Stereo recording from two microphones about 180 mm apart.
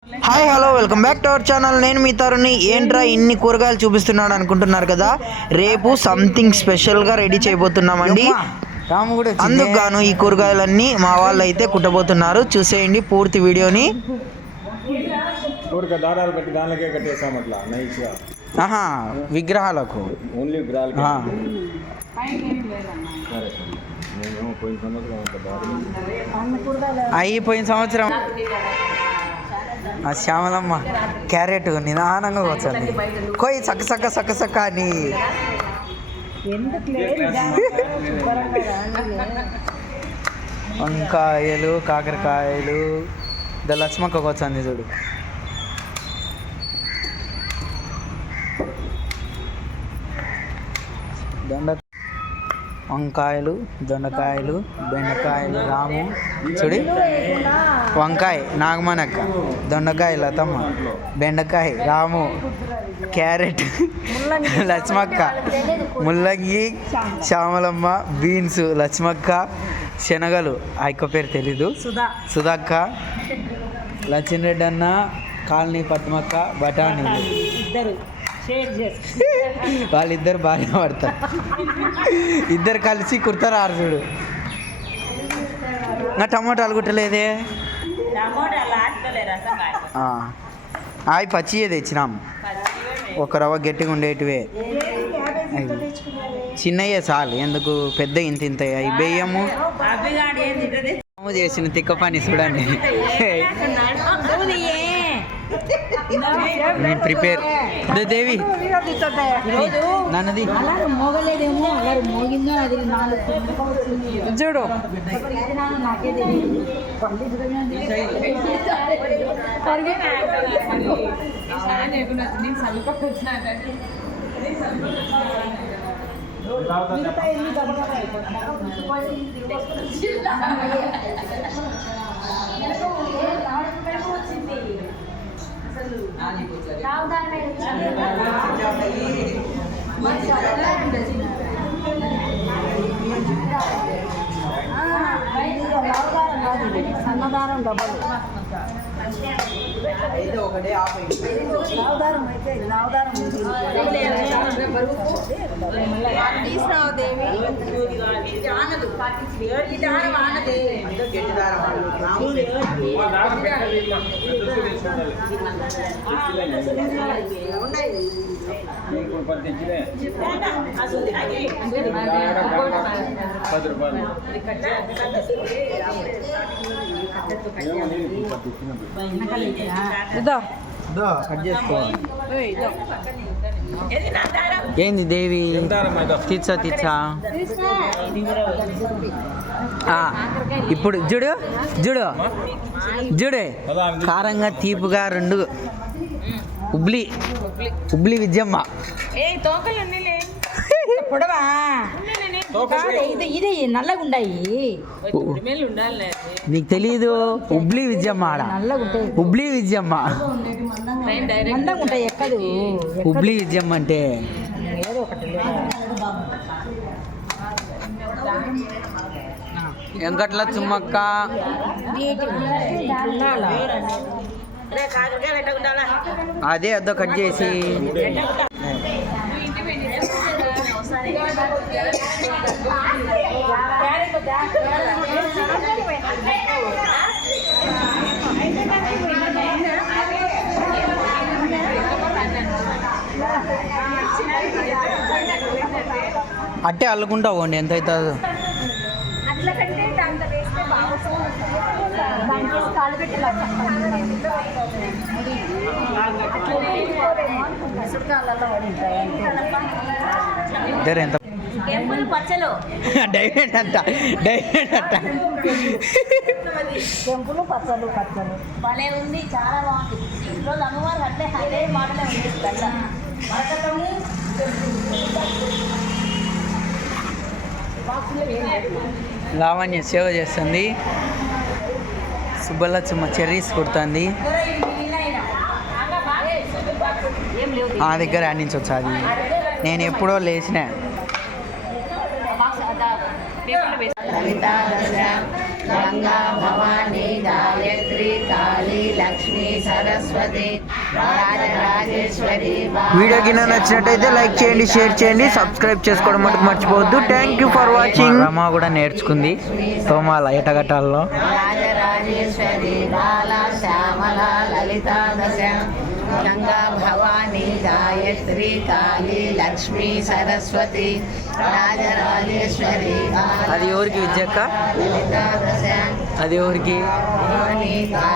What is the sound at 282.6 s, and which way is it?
Speech, 15° right (ahead or behind).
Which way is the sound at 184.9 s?
15° left (ahead or behind).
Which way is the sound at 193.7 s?
35° right (ahead or behind).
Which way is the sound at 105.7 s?
20° left (ahead or behind).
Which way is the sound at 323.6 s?
25° right (ahead or behind).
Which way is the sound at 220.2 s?
Centre (ahead or behind).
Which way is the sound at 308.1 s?
5° right (ahead or behind).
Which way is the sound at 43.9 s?
5° left (ahead or behind).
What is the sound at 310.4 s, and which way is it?
A man's voice, 10° left (ahead or behind).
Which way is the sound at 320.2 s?
65° right (ahead or behind).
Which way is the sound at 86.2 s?
15° right (ahead or behind).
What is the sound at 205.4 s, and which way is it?
Speech, 90° right.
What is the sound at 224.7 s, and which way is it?
A woman's voice, 65° left (ahead or behind).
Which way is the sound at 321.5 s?
65° right (ahead or behind).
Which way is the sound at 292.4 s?
45° right (ahead or behind).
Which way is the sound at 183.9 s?
65° right (ahead or behind).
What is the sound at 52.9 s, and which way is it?
Speech, 5° left (ahead or behind).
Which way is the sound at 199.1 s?
50° right (ahead or behind).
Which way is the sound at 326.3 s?
25° right (ahead or behind).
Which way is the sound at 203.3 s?
5° left (ahead or behind).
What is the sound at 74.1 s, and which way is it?
Speech, 30° left (ahead or behind).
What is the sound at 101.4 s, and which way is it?
Speech, 20° left (ahead or behind).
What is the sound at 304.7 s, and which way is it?
Speech, 20° right (ahead or behind).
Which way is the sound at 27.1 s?
Centre (ahead or behind).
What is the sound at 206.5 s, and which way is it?
Speech, 15° left (ahead or behind).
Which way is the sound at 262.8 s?
30° left (ahead or behind).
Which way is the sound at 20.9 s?
10° left (ahead or behind).